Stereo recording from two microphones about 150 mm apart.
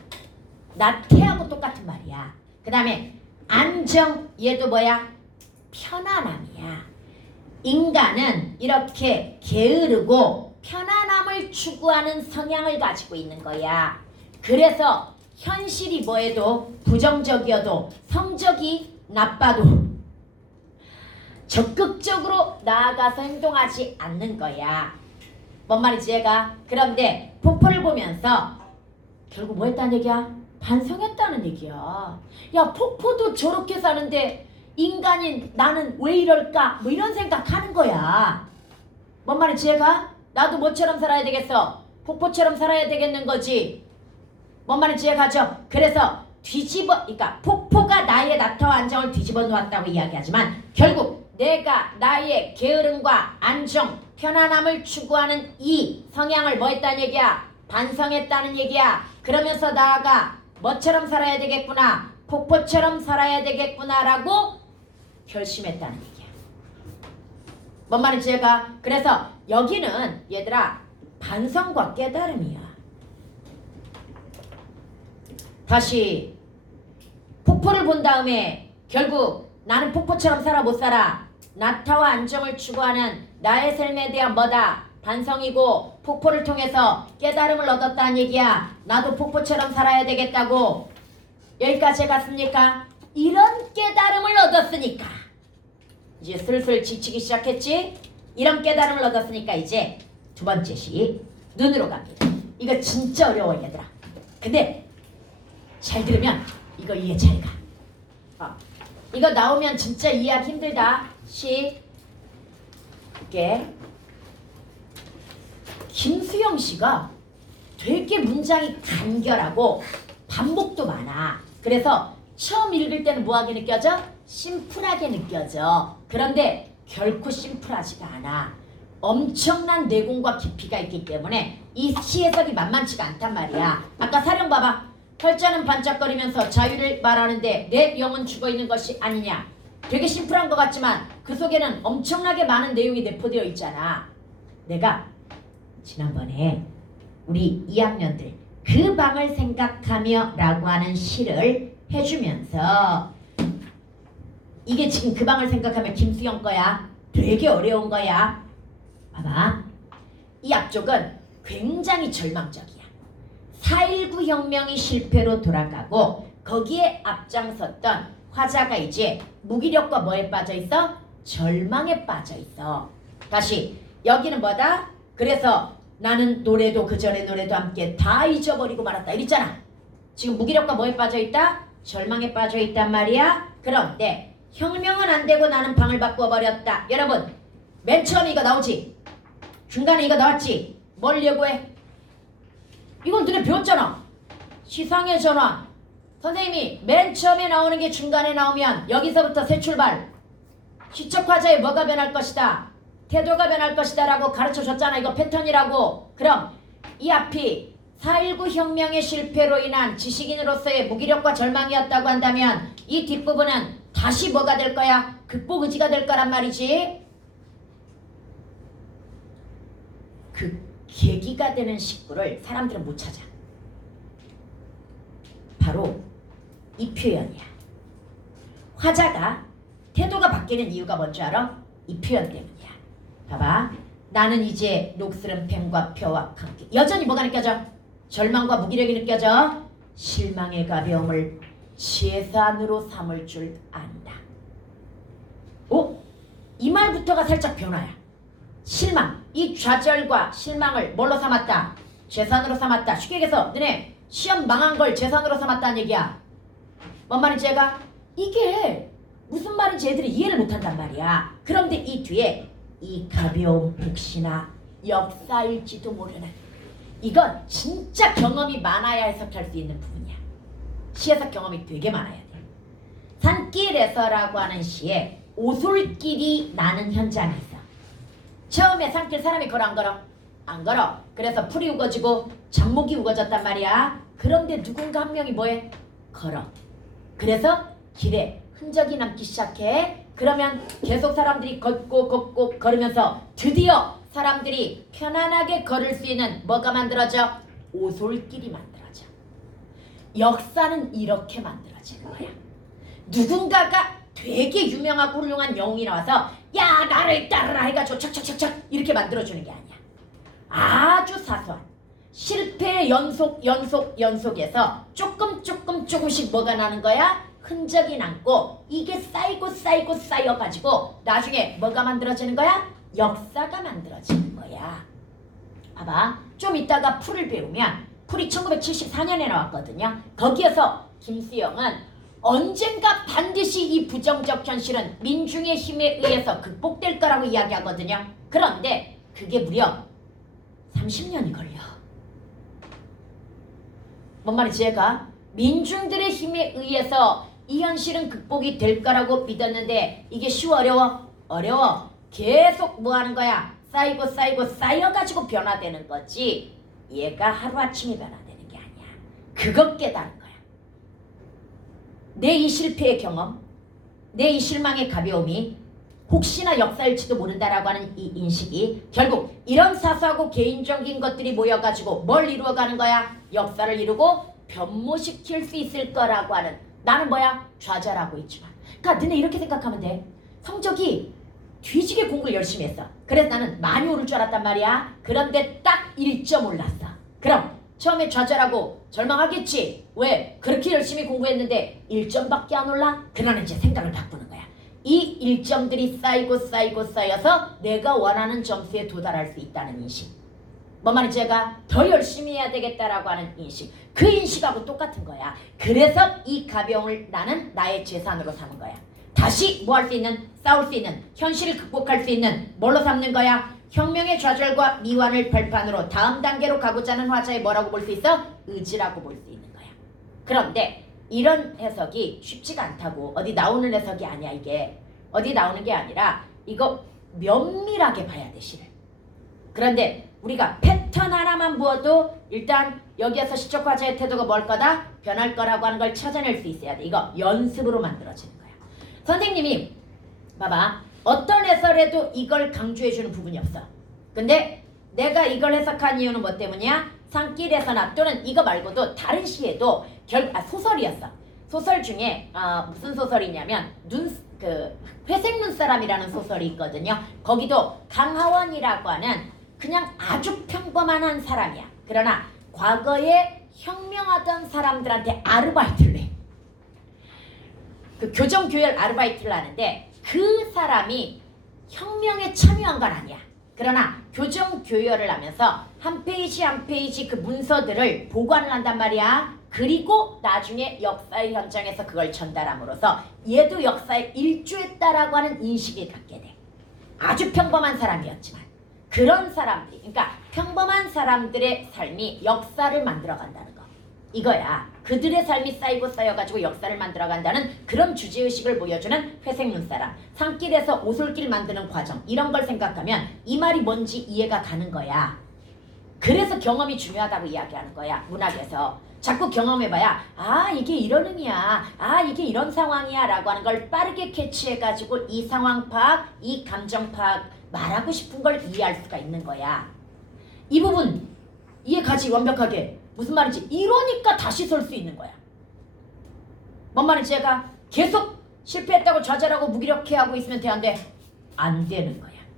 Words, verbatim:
나태하고 똑같은 말이야. 그 다음에 안정, 얘도 뭐야? 편안함이야. 인간은 이렇게 게으르고 편안함을 추구하는 성향을 가지고 있는 거야. 그래서 현실이 뭐해도 부정적이어도 성적이 나빠도 적극적으로 나아가서 행동하지 않는 거야. 뭔 말인지 얘가? 그런데 폭포를 보면서 결국 뭐 했다는 얘기야? 반성했다는 얘기야. 야, 폭포도 저렇게 사는데 인간인 나는 왜 이럴까? 뭐 이런 생각하는 거야. 뭔 말인지 얘가? 나도 뭐처럼 살아야 되겠어? 폭포처럼 살아야 되겠는 거지. 뭔 말인지 이해가죠? 그래서 뒤집어, 그러니까 폭포가 나의 나태와 안정을 뒤집어 놓았다고 이야기하지만 결국 내가 나의 게으름과 안정, 편안함을 추구하는 이 성향을 뭐 했다는 얘기야? 반성했다는 얘기야. 그러면서 나아가 뭐처럼 살아야 되겠구나, 폭포처럼 살아야 되겠구나라고 결심했다는 얘기야. 뭔 말인지 제가? 그래서 여기는 얘들아 반성과 깨달음이야. 다시 폭포를 본 다음에 결국 나는 폭포처럼 살아 못 살아? 나타와 안정을 추구하는 나의 삶에 대한 뭐다? 반성이고 폭포를 통해서 깨달음을 얻었다는 얘기야. 나도 폭포처럼 살아야 되겠다고. 여기까지 갔습니까? 이런 깨달음을 얻었으니까 이제 슬슬 지치기 시작했지? 이런 깨달음을 얻었으니까 이제 두 번째 시 눈으로 갑니다. 이거 진짜 어려워 얘들아. 근데 잘 들으면 이거 이해 잘 가. 어. 이거 나오면 진짜 이해하기 힘들다. 시 이게 김수영 씨가 되게 문장이 간결하고 반복도 많아. 그래서 처음 읽을 때는 뭐하게 느껴져? 심플하게 느껴져. 그런데 결코 심플하지가 않아. 엄청난 내공과 깊이가 있기 때문에 이 시 해석이 만만치가 않단 말이야. 아까 사령 봐봐. 혈자는 반짝거리면서 자유를 말하는데 내 영은 죽어있는 것이 아니냐. 되게 심플한 것 같지만 그 속에는 엄청나게 많은 내용이 내포되어 있잖아. 내가 지난번에 우리 이 학년들 그 방을 생각하며 라고 하는 시를 해주면서 이게 지금 그 방을 생각하며 김수영 거야. 되게 어려운 거야. 봐봐. 이 앞쪽은 굉장히 절망적이야. 사일구 혁명이 실패로 돌아가고 거기에 앞장섰던 화자가 이제 무기력과 뭐에 빠져있어? 절망에 빠져있어. 다시 여기는 뭐다? 그래서 나는 노래도 그 전에 노래도 함께 다 잊어버리고 말았다 이랬잖아. 지금 무기력과 뭐에 빠져있다? 절망에 빠져있단 말이야. 그런데 혁명은 안되고 나는 방을 바꾸어버렸다. 여러분 맨 처음에 이거 나오지? 중간에 이거 나왔지? 뭘 예고해? 이건 너네 배웠잖아. 시상의 전환. 선생님이 맨 처음에 나오는 게 중간에 나오면 여기서부터 새 출발. 시적 화자에 뭐가 변할 것이다? 태도가 변할 것이다 라고 가르쳐줬잖아. 이거 패턴이라고. 그럼 이 앞이 사일구 혁명의 실패로 인한 지식인으로서의 무기력과 절망이었다고 한다면 이 뒷부분은 다시 뭐가 될 거야? 극복 의지가 될 거란 말이지. 그 계기가 되는 식구를 사람들은 못 찾아. 바로 이 표현이야. 화자가 태도가 바뀌는 이유가 뭔지 알아? 이 표현 때문이야. 봐봐. 나는 이제 녹슬은 뱀과 표와 함께. 여전히 뭐가 느껴져? 절망과 무기력이 느껴져. 실망의 가벼움을 재산으로 삼을 줄 안다. 오? 이 말부터가 살짝 변화야. 실망. 이 좌절과 실망을 뭘로 삼았다? 재산으로 삼았다. 쉽게 얘기해서 너네 시험 망한 걸 재산으로 삼았다는 얘기야. 뭔 말인지 얘가? 이게 무슨 말인지 애들이 이해를 못한단 말이야. 그런데 이 뒤에 이 가벼움 혹시나 역사일지도 모르는, 이건 진짜 경험이 많아야 해석할 수 있는 부분이야. 시해석 경험이 되게 많아야 돼. 산길에서라고 하는 시에 오솔길이 나는 현장이 있어. 처음에 산길 사람이 걸어 안 걸어? 안 걸어. 그래서 풀이 우거지고 잡목이 우거졌단 말이야. 그런데 누군가 한 명이 뭐해? 걸어. 그래서 길에 흔적이 남기 시작해. 그러면 계속 사람들이 걷고 걷고 걸으면서 드디어 사람들이 편안하게 걸을 수 있는 뭐가 만들어져? 오솔길이 만들어져. 역사는 이렇게 만들어지는 거야. 누군가가 되게 유명하고 훌륭한 영웅이 나와서 야 나를 따르라 해가지고 척척척척 이렇게 만들어주는 게 아니야. 아주 사소한 실패의 연속 연속 연속에서 조금 조금 조금씩 뭐가 나는 거야? 흔적이 남고 이게 쌓이고 쌓이고 쌓여가지고 나중에 뭐가 만들어지는 거야? 역사가 만들어지는 거야. 봐봐. 좀 이따가 풀을 배우면 풀이 천구백칠십사 년에 나왔거든요. 거기에서 김수영은 언젠가 반드시 이 부정적 현실은 민중의 힘에 의해서 극복될 거라고 이야기하거든요. 그런데 그게 무려 삼십 년이 걸려. 뭔 말인지 제가 민중들의 힘에 의해서 이 현실은 극복이 될 거라고 믿었는데 이게 쉬워 어려워? 어려워. 계속 뭐 하는 거야? 쌓이고 쌓이고 쌓여가지고 변화되는 거지 얘가 하루아침에 변화되는 게 아니야. 그것 깨달은 거야. 내 이 실패의 경험, 내 이 실망의 가벼움이 혹시나 역사일지도 모른다라고 하는 이 인식이 결국 이런 사소하고 개인적인 것들이 모여가지고 뭘 이루어가는 거야? 역사를 이루고 변모시킬 수 있을 거라고 하는 나는 뭐야? 좌절하고 있지만 그러니까 너네 이렇게 생각하면 돼. 성적이 뒤지게 공부를 열심히 했어. 그래서 나는 많이 오를 줄 알았단 말이야. 그런데 딱 일 점 올랐어. 그럼 처음에 좌절하고 절망하겠지. 왜? 그렇게 열심히 공부했는데 일 점밖에 안 올라? 그러는 이제 생각을 바꾸는 거야. 이 일 점들이 쌓이고 쌓이고 쌓여서 내가 원하는 점수에 도달할 수 있다는 인식. 뭔 말인지 제가 더 열심히 해야 되겠다라고 하는 인식. 그 인식하고 똑같은 거야. 그래서 이 가벼움을 나는 나의 재산으로 삼은 거야. 다시 뭐 할 수 있는? 싸울 수 있는, 현실을 극복할 수 있는 뭘로 삼는 거야? 혁명의 좌절과 미완을 발판으로 다음 단계로 가고자 하는 화자에 뭐라고 볼 수 있어? 의지라고 볼 수 있는 거야. 그런데 이런 해석이 쉽지가 않다고. 어디 나오는 해석이 아니야. 이게 어디 나오는 게 아니라 이거 면밀하게 봐야 돼 시를. 그런데 우리가 패턴 하나만 보아도 일단 여기에서 시적 화자의 태도가 뭘 거다? 변할 거라고 하는 걸 찾아낼 수 있어야 돼. 이거 연습으로 만들어지는 거야. 선생님이 봐봐. 어떤 해설에도 이걸 강조해주는 부분이 없어. 근데 내가 이걸 해석한 이유는 뭐 때문이야? 산길에서나 또는 이거 말고도 다른 시에도 결, 아, 소설이었어. 소설 중에 어, 무슨 소설이냐면 눈, 그 회색 눈사람이라는 소설이 있거든요. 거기도 강하원이라고 하는 그냥 아주 평범한 한 사람이야. 그러나 과거에 혁명하던 사람들한테 아르바이트를 해. 그 교정교열 아르바이트를 하는데 그 사람이 혁명에 참여한 건 아니야. 그러나 교정교열을 하면서 한 페이지 한 페이지 그 문서들을 보관을 한단 말이야. 그리고 나중에 역사의 현장에서 그걸 전달함으로써 얘도 역사에 일조했다라고 하는 인식을 갖게 돼. 아주 평범한 사람이었지만 그런 사람들이, 그러니까 평범한 사람들의 삶이 역사를 만들어간다는 거. 이거야. 그들의 삶이 쌓이고 쌓여가지고 역사를 만들어간다는 그런 주제의식을 보여주는 회색 눈사람. 산길에서 오솔길 만드는 과정. 이런 걸 생각하면 이 말이 뭔지 이해가 가는 거야. 그래서 경험이 중요하다고 이야기하는 거야. 문학에서. 자꾸 경험해봐야 아 이게 이런 의미야. 아 이게 이런 상황이야 라고 하는 걸 빠르게 캐치해가지고 이 상황 파악, 이 감정 파악, 말하고 싶은 걸 이해할 수가 있는 거야. 이 부분 이해가지 완벽하게. 무슨 말인지 이러니까 다시 설 수 있는 거야. 뭔 말인지 제가 계속 실패했다고 좌절하고 무기력해하고 있으면 돼? 안 돼? 안 되는 거야.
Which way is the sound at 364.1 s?
35° left (ahead or behind).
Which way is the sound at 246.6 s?
35° left (ahead or behind).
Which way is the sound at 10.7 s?
35° left (ahead or behind).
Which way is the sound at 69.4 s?
35° left (ahead or behind).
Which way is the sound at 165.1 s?
40° left (ahead or behind).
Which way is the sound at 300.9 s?
35° left (ahead or behind).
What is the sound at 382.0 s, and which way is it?
A woman's voice, 35° left (ahead or behind).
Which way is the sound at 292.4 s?
40° left (ahead or behind).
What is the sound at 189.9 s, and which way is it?
A woman's voice, 40° left (ahead or behind).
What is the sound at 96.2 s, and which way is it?
A woman's voice, 35° left (ahead or behind).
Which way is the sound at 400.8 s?
35° left (ahead or behind).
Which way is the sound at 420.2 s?
35° left (ahead or behind).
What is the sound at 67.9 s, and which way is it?
A woman's voice, 35° left (ahead or behind).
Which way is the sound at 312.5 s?
40° left (ahead or behind).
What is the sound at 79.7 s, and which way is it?
Speech, 40° left (ahead or behind).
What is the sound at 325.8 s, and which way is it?
A woman's voice, 35° left (ahead or behind).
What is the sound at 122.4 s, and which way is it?
A woman's voice, 30° left (ahead or behind).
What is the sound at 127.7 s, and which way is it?
A woman's voice, 40° left (ahead or behind).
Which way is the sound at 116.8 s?
35° left (ahead or behind).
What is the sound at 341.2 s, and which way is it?
A woman's voice, 35° left (ahead or behind).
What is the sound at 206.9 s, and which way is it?
A woman's voice, 40° left (ahead or behind).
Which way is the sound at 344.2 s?
35° left (ahead or behind).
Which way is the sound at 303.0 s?
35° left (ahead or behind).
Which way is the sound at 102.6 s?
35° left (ahead or behind).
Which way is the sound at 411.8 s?
40° left (ahead or behind).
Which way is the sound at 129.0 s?
35° left (ahead or behind).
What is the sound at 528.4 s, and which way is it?
A woman's voice, 35° left (ahead or behind).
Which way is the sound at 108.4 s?
35° left (ahead or behind).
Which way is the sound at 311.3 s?
35° left (ahead or behind).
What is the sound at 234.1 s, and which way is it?
A woman's voice, 40° left (ahead or behind).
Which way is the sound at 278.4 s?
35° left (ahead or behind).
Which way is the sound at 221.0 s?
40° left (ahead or behind).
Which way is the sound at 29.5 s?
40° left (ahead or behind).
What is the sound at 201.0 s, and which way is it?
A woman's voice, 35° left (ahead or behind).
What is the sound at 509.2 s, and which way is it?
A woman's voice, 35° left (ahead or behind).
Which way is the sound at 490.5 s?
35° left (ahead or behind).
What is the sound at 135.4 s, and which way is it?
A woman's voice, 40° left (ahead or behind).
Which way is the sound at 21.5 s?
40° left (ahead or behind).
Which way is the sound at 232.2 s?
35° left (ahead or behind).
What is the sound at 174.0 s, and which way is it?
A woman's voice, 35° left (ahead or behind).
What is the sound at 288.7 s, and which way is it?
A woman's voice, 30° left (ahead or behind).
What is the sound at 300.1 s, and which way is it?
A woman's voice, 35° left (ahead or behind).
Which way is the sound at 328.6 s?
35° left (ahead or behind).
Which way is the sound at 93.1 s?
35° left (ahead or behind).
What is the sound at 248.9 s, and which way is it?
A woman's voice, 40° left (ahead or behind).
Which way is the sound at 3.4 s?
40° left (ahead or behind).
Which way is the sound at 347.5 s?
40° left (ahead or behind).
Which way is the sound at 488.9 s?
35° left (ahead or behind).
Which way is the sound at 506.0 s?
35° left (ahead or behind).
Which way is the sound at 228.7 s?
35° left (ahead or behind).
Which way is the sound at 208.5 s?
40° left (ahead or behind).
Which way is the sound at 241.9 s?
40° left (ahead or behind).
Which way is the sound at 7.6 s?
40° left (ahead or behind).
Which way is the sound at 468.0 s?
35° left (ahead or behind).